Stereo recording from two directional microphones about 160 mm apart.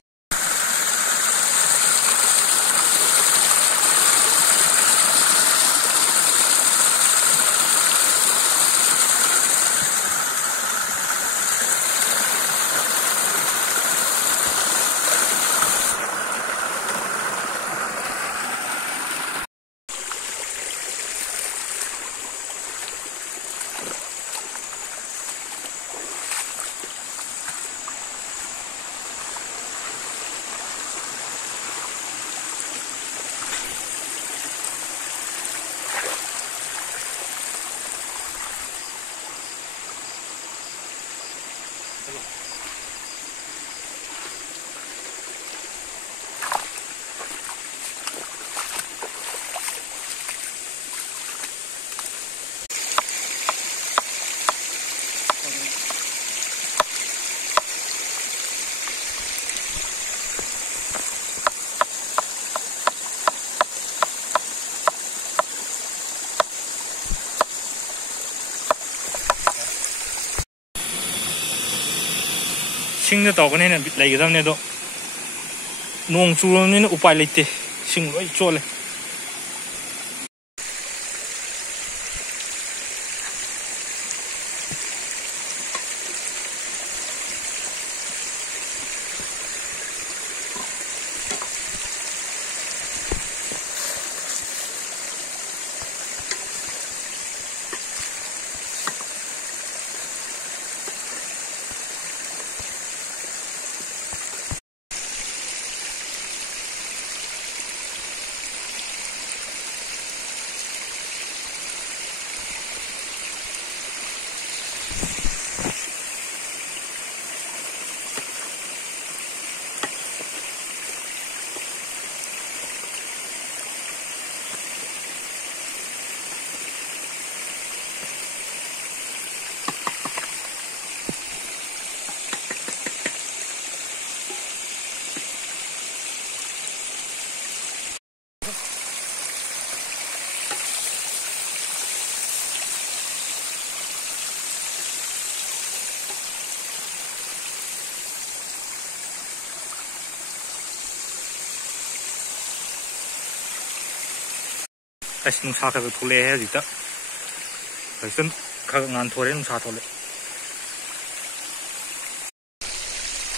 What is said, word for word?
सिंग तौगने लेगदने नोंग चूरबनिना उपाय लेते सिंग लोई चोले ऐसे नुसा खा थोले है जिता ऐसे खा गान थोड़े नुसा थोले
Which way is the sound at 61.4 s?
Centre (ahead or behind).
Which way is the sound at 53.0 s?
10° left (ahead or behind).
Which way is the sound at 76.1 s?
5° right (ahead or behind).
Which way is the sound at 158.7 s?
5° left (ahead or behind).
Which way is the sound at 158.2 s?
15° right (ahead or behind).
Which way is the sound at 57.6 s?
10° left (ahead or behind).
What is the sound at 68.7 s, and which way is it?
Rowboat, 5° right (ahead or behind).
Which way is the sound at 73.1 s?
5° right (ahead or behind).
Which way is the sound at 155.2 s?
10° right (ahead or behind).